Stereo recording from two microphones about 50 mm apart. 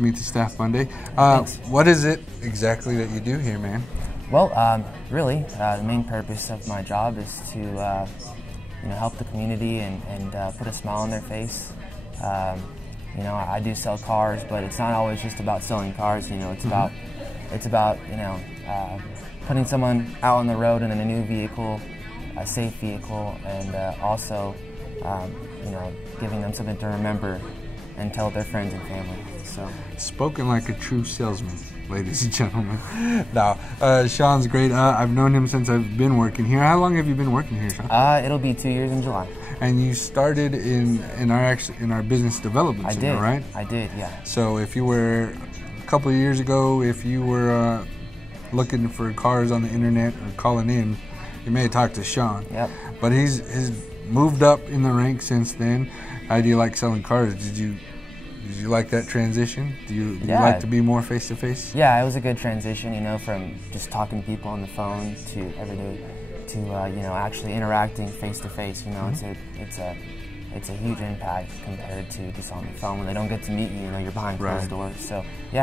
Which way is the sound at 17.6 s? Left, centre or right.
Left.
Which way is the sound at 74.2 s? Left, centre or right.
Left.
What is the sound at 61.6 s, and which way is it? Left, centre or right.
Speech, left.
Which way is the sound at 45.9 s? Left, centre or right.
Centre.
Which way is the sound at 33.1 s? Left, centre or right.
Centre.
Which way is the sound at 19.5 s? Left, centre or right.
Left.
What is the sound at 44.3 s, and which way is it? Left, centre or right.
Speech, centre.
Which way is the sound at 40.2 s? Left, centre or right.
Centre.